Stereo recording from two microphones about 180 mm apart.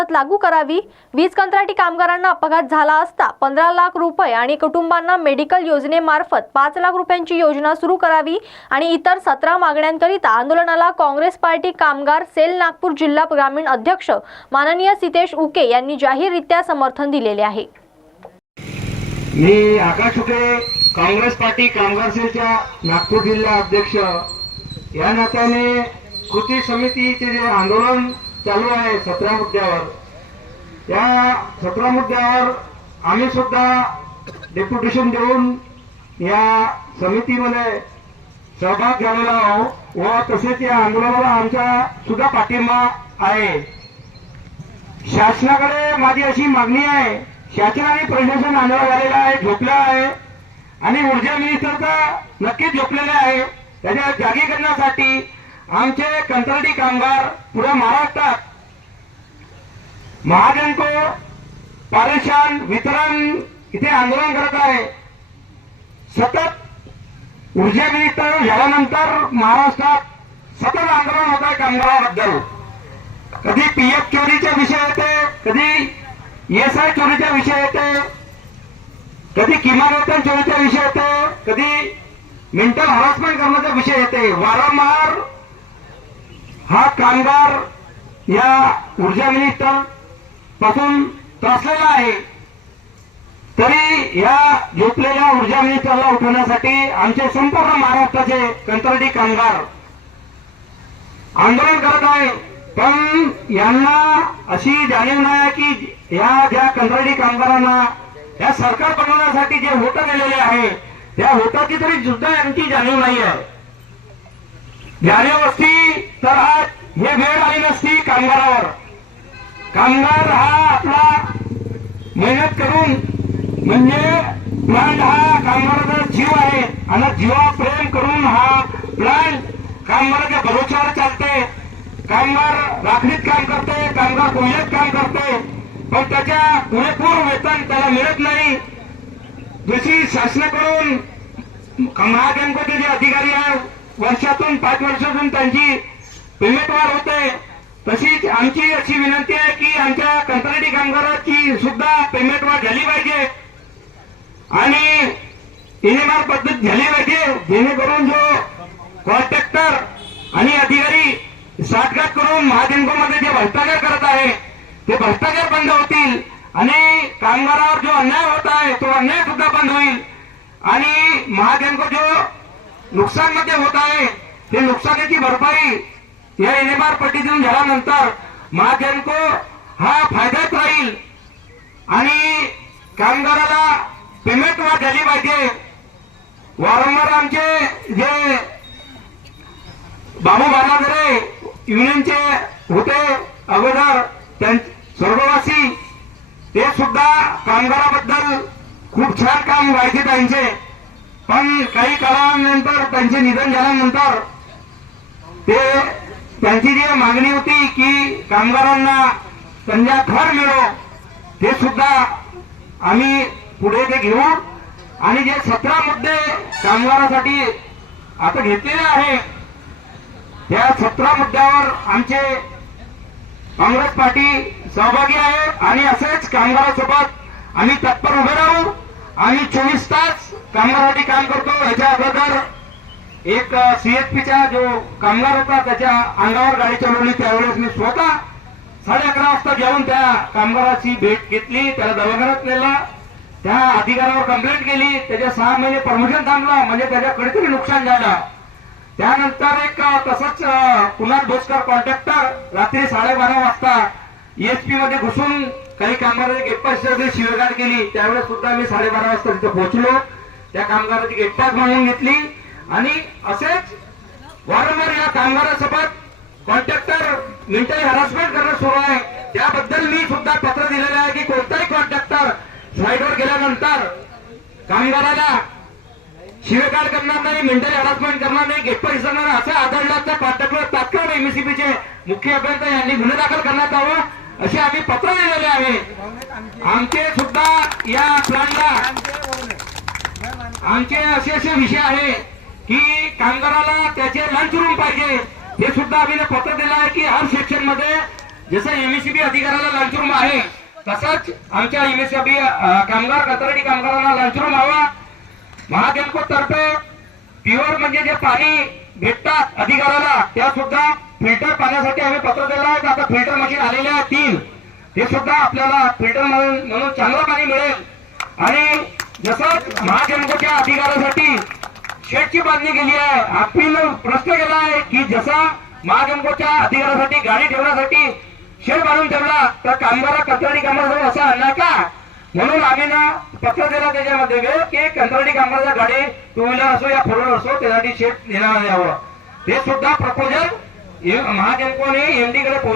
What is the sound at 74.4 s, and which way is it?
Music, 15° left (ahead or behind).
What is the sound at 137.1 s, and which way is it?
Vehicle, 55° left (ahead or behind).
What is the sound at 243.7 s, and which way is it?
A man's voice, 15° left (ahead or behind).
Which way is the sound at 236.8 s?
10° left (ahead or behind).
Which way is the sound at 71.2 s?
15° left (ahead or behind).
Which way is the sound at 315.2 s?
15° left (ahead or behind).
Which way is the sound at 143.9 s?
55° left (ahead or behind).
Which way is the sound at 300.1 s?
Centre (ahead or behind).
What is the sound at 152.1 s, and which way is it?
A man's voice, 55° left (ahead or behind).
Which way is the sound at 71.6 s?
15° left (ahead or behind).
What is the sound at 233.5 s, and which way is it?
A man's voice, 10° left (ahead or behind).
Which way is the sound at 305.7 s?
5° left (ahead or behind).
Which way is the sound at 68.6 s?
10° left (ahead or behind).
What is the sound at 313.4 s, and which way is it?
Speech, centre (ahead or behind).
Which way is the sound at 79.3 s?
50° left (ahead or behind).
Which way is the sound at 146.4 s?
45° left (ahead or behind).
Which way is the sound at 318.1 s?
10° left (ahead or behind).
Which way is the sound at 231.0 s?
10° left (ahead or behind).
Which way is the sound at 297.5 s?
55° left (ahead or behind).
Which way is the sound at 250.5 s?
15° left (ahead or behind).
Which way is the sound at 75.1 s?
60° left (ahead or behind).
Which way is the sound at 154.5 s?
60° left (ahead or behind).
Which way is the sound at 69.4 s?
15° left (ahead or behind).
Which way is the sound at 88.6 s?
55° left (ahead or behind).